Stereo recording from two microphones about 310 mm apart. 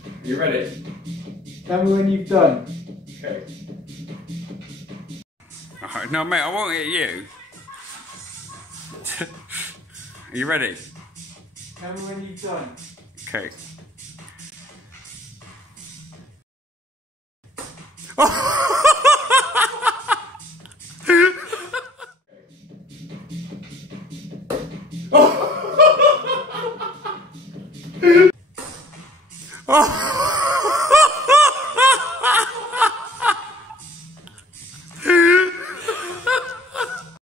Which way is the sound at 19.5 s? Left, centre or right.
Centre.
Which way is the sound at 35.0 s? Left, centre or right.
Centre.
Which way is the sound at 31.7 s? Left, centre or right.
Centre.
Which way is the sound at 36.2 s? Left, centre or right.
Centre.